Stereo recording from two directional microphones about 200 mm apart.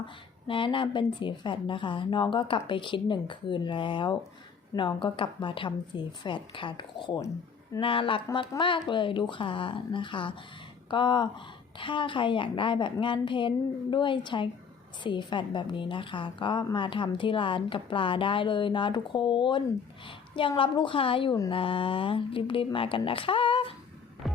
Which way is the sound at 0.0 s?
25° left (ahead or behind).